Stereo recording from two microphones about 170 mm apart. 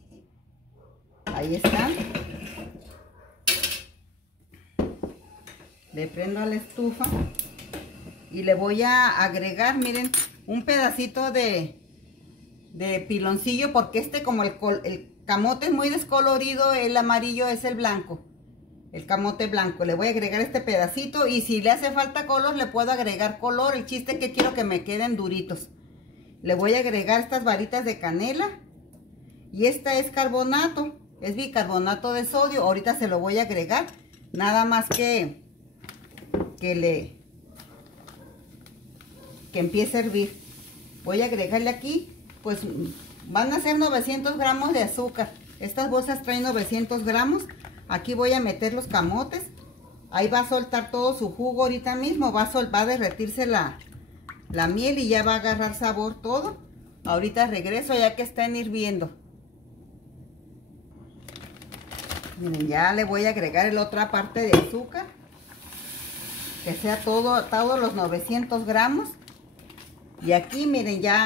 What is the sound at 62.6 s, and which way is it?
Speech, 25° left (ahead or behind).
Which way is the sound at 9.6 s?
40° left (ahead or behind).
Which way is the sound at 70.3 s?
30° left (ahead or behind).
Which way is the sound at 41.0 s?
25° left (ahead or behind).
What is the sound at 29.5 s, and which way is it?
A woman's voice, 25° left (ahead or behind).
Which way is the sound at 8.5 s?
25° left (ahead or behind).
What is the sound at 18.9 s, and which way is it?
Speech, 20° left (ahead or behind).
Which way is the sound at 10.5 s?
45° left (ahead or behind).